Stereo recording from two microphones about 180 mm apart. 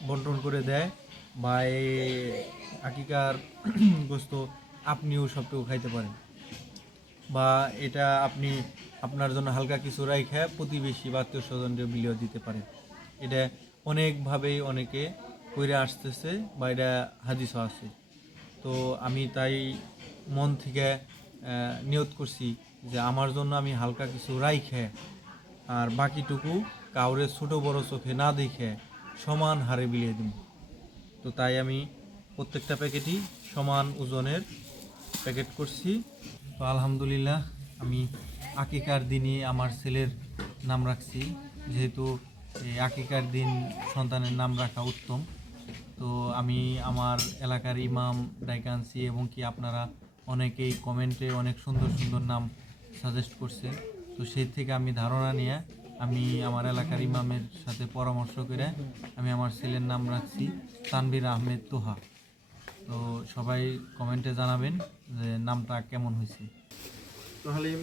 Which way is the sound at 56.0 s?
35° right (ahead or behind).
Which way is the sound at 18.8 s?
10° right (ahead or behind).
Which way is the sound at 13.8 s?
10° right (ahead or behind).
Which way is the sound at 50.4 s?
40° right (ahead or behind).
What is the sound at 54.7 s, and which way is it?
Speech, 10° right (ahead or behind).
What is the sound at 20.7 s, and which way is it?
Speech, 10° right (ahead or behind).